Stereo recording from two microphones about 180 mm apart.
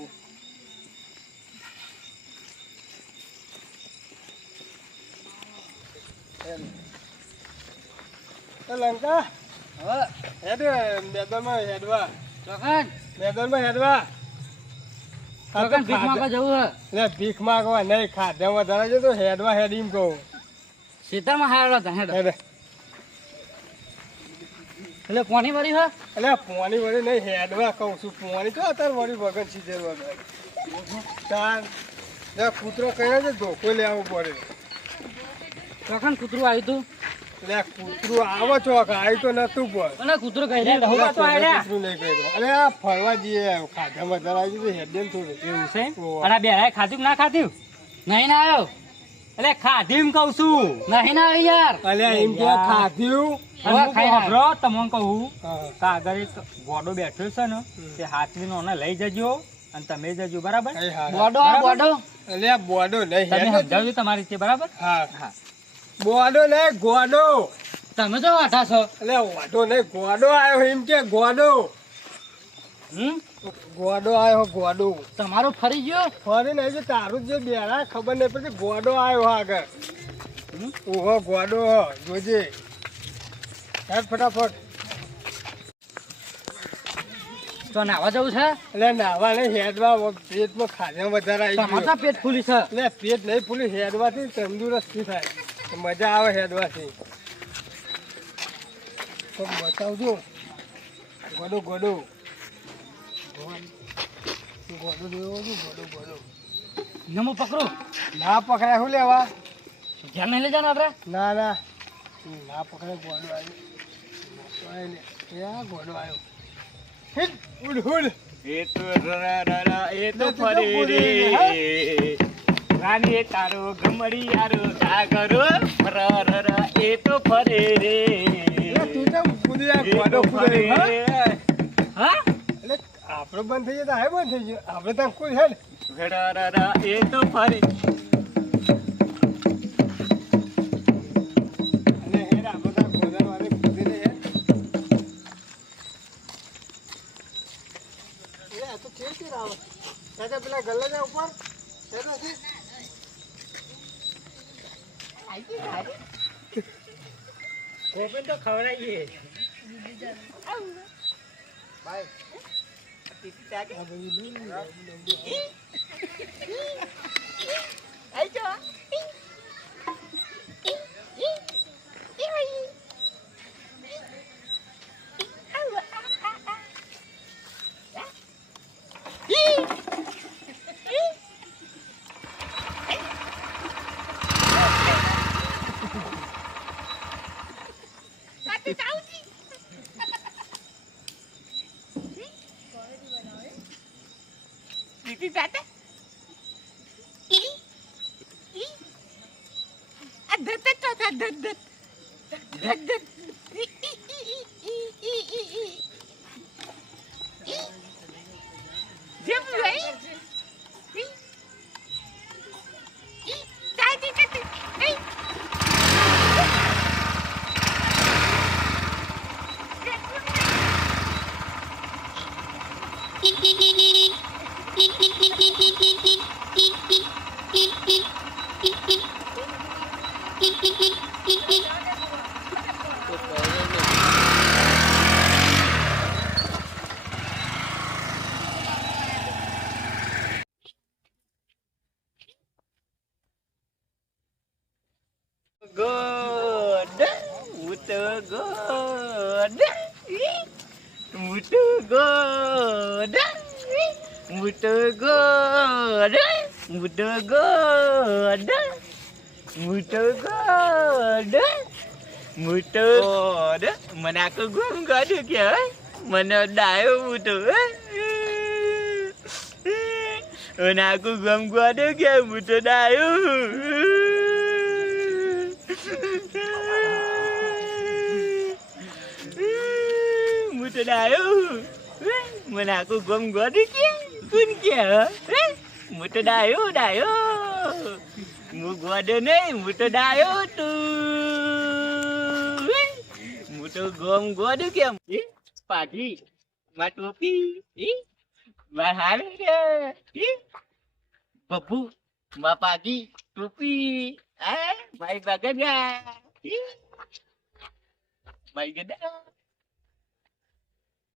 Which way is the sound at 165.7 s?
60° right (ahead or behind).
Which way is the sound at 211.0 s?
Centre (ahead or behind).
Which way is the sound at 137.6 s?
60° left (ahead or behind).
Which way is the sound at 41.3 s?
10° left (ahead or behind).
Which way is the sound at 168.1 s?
Centre (ahead or behind).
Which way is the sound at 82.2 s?
15° left (ahead or behind).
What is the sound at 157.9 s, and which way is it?
Speech, 55° right (ahead or behind).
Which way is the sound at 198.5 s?
Centre (ahead or behind).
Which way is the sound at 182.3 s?
Centre (ahead or behind).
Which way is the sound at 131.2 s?
40° left (ahead or behind).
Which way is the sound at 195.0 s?
5° right (ahead or behind).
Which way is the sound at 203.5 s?
5° right (ahead or behind).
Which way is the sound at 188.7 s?
Centre (ahead or behind).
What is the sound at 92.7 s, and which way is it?
Speech, centre (ahead or behind).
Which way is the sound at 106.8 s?
15° right (ahead or behind).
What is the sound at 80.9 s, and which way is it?
Speech, 10° left (ahead or behind).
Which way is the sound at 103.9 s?
10° right (ahead or behind).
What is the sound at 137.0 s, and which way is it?
Speech, 45° left (ahead or behind).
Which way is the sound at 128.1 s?
40° left (ahead or behind).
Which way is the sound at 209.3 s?
Centre (ahead or behind).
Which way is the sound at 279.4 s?
Centre (ahead or behind).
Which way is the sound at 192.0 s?
30° right (ahead or behind).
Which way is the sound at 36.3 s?
10° right (ahead or behind).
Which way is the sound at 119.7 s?
Centre (ahead or behind).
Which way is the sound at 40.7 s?
35° left (ahead or behind).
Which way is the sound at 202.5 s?
5° right (ahead or behind).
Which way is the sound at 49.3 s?
15° left (ahead or behind).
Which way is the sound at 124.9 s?
5° right (ahead or behind).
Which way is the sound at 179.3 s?
5° left (ahead or behind).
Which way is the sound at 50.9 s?
15° right (ahead or behind).